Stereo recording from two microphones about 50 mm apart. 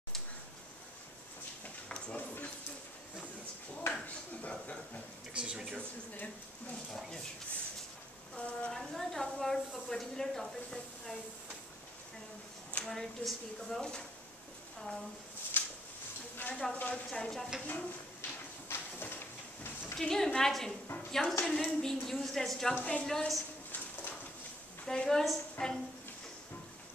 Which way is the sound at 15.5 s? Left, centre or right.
Left.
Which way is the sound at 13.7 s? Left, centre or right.
Centre.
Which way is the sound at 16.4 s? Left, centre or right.
Left.